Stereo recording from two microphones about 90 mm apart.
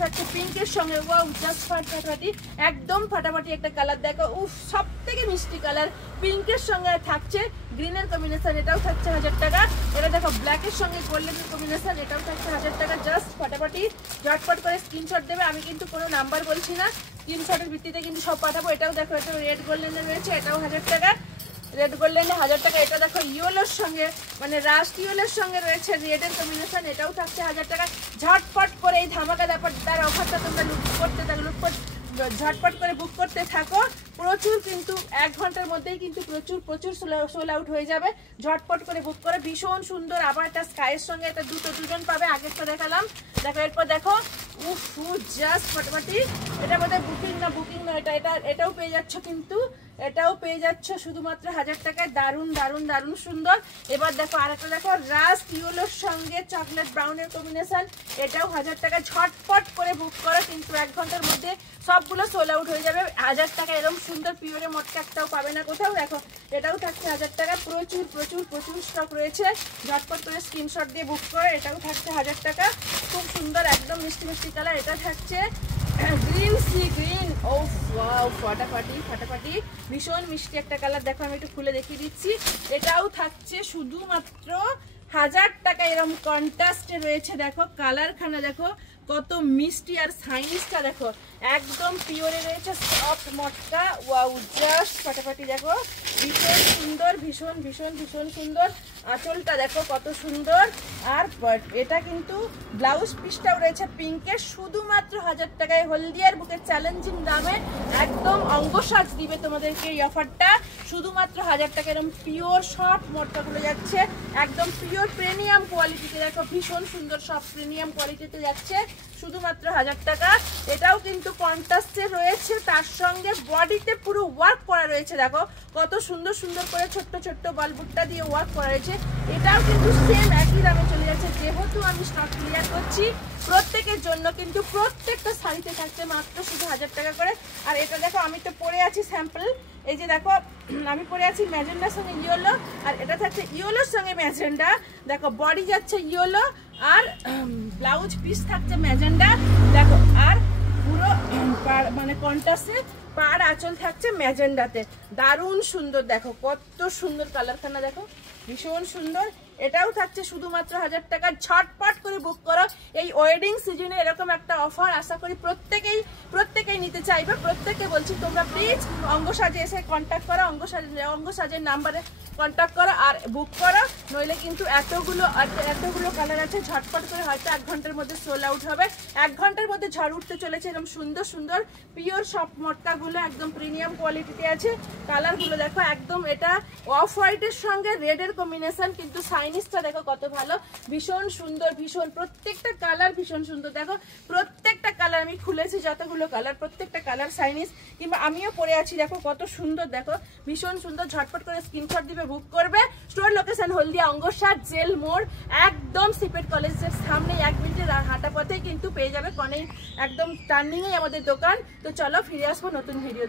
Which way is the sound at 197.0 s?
25° left (ahead or behind).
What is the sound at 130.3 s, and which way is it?
Speech, 35° left (ahead or behind).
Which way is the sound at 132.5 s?
30° left (ahead or behind).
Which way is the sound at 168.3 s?
40° left (ahead or behind).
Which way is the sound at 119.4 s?
30° left (ahead or behind).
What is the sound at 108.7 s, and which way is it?
Speech, 60° left (ahead or behind).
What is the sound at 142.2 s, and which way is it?
A woman's voice, 35° left (ahead or behind).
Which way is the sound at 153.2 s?
30° left (ahead or behind).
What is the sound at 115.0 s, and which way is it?
A woman's voice, 40° left (ahead or behind).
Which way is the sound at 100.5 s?
35° left (ahead or behind).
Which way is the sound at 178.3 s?
40° left (ahead or behind).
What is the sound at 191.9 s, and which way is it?
A woman's voice, 35° left (ahead or behind).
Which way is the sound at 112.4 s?
90° left.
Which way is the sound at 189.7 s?
40° left (ahead or behind).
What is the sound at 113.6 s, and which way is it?
Speech, 25° left (ahead or behind).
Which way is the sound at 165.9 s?
40° left (ahead or behind).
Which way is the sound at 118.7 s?
50° left (ahead or behind).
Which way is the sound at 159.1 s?
35° left (ahead or behind).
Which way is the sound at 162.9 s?
30° left (ahead or behind).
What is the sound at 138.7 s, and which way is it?
Speech, 35° left (ahead or behind).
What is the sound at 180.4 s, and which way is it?
A woman's voice, 25° left (ahead or behind).